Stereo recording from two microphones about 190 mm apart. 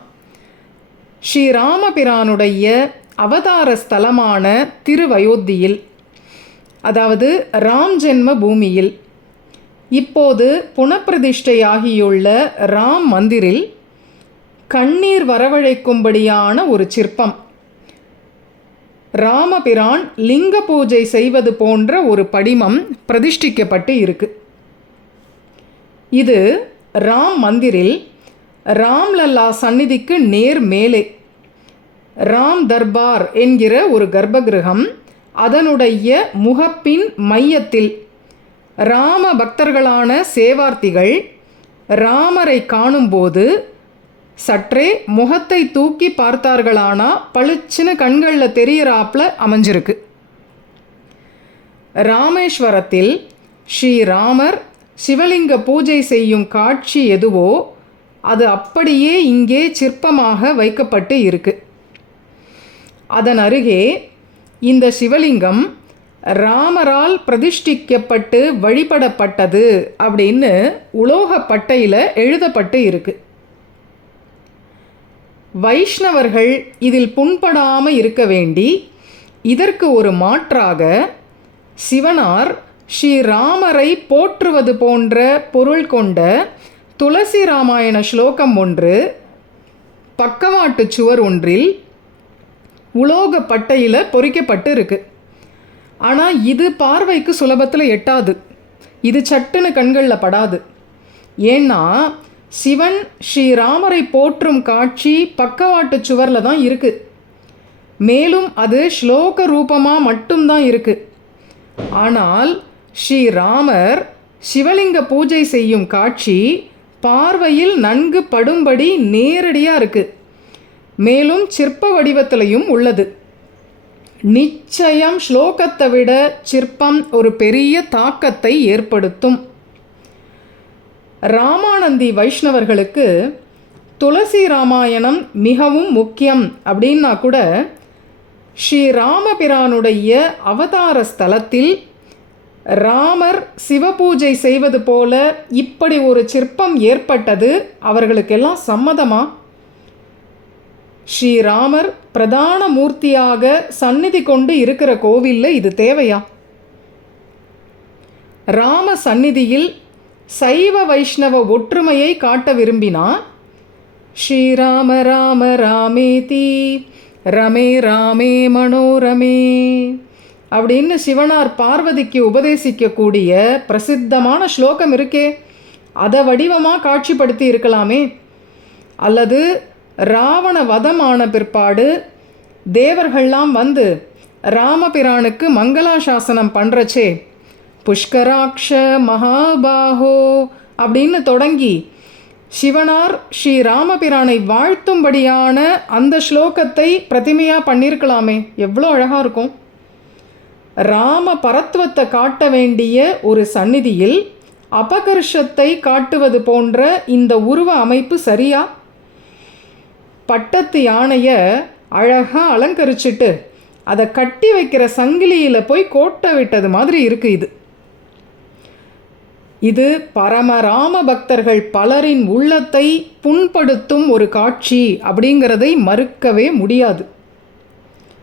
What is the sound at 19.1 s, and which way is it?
Speech, 45° left (ahead or behind).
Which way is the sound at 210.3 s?
45° left (ahead or behind).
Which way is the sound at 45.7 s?
50° left (ahead or behind).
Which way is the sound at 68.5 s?
50° left (ahead or behind).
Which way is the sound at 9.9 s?
45° left (ahead or behind).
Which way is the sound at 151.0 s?
40° left (ahead or behind).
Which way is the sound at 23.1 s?
60° left (ahead or behind).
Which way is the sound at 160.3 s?
45° left (ahead or behind).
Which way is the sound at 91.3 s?
55° left (ahead or behind).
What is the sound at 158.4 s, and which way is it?
Speech, 55° left (ahead or behind).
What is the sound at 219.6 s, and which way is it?
Speech, 45° left (ahead or behind).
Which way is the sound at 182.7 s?
40° left (ahead or behind).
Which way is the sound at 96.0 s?
50° left (ahead or behind).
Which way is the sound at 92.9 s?
50° left (ahead or behind).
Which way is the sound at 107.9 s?
45° left (ahead or behind).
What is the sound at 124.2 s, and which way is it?
Speech, 45° left (ahead or behind).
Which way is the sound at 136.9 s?
50° left (ahead or behind).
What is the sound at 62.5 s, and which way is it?
Speech, 55° left (ahead or behind).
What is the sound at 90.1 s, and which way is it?
Speech, 55° left (ahead or behind).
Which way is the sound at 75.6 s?
50° left (ahead or behind).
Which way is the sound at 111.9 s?
50° left (ahead or behind).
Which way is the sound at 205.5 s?
45° left (ahead or behind).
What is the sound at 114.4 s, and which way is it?
Speech, 50° left (ahead or behind).